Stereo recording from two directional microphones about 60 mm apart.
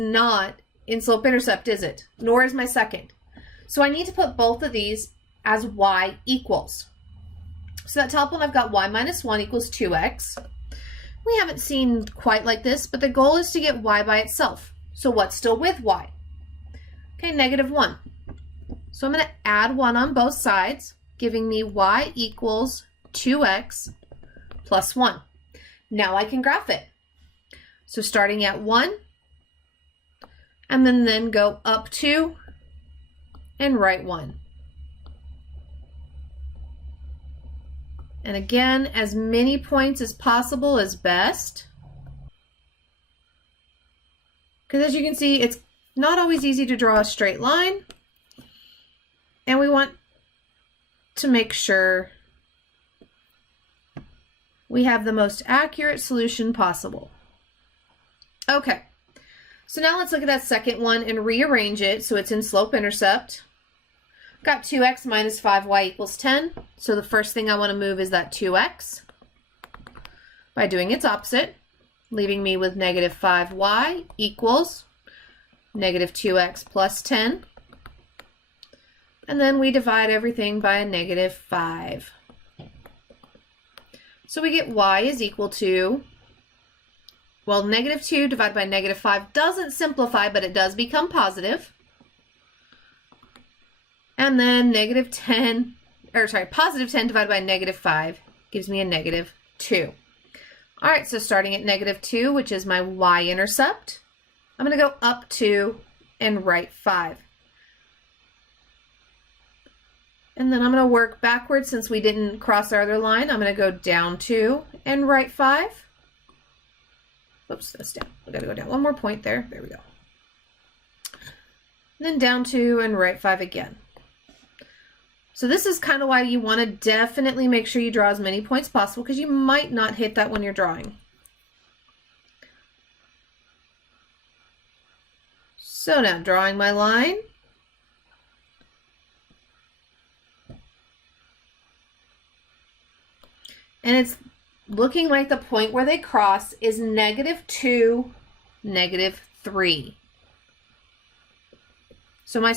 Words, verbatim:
not in slope-intercept, is it? Nor is my second. So I need to put both of these as y equals. So that top one, I've got y minus one equals two x. We haven't seen quite like this, but the goal is to get y by itself. So what's still with y? Okay, negative one. So I'm going to add one on both sides, giving me y equals two x plus one. Now I can graph it. So starting at one, and then, then go up two and right one. And again, as many points as possible is best. Because as you can see, it's not always easy to draw a straight line. And we want to make sure we have the most accurate solution possible. Okay, so now let's look at that second one and rearrange it so it's in slope-intercept. Got two x minus five y equals ten. So the first thing I want to move is that two x by doing its opposite, leaving me with negative five y equals negative two x plus ten. And then we divide everything by a negative five. So we get y is equal to, well, negative two divided by negative five doesn't simplify, but it does become positive. And then negative ten, or sorry, positive ten divided by negative five gives me a negative two. All right, so starting at negative two, which is my y-intercept, I'm going to go up two and right five. And then I'm going to work backwards since we didn't cross our other line. I'm going to go down two and right five. Oops, that's down. We got to go down one more point there. There we go. And then down two and right five again. So this is kind of why you want to definitely make sure you draw as many points possible, because you might not hit that when you're drawing. So now drawing my line. And it's looking like the point where they cross is negative two, negative three. So my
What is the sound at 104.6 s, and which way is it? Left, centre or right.
A woman's voice, left.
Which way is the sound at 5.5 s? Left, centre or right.
Left.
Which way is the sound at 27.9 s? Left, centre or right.
Left.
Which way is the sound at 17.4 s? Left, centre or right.
Left.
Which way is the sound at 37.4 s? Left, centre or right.
Centre.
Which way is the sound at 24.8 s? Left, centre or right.
Left.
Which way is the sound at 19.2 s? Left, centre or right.
Centre.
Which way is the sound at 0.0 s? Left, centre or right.
Left.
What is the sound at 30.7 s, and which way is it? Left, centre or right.
Speech, left.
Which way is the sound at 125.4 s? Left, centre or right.
Left.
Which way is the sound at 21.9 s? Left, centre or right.
Centre.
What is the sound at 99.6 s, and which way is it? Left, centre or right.
A woman's voice, left.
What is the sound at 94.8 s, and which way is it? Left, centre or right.
A woman's voice, left.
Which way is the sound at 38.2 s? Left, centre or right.
Left.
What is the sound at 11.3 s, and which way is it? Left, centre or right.
A woman's voice, left.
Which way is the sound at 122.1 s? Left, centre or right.
Left.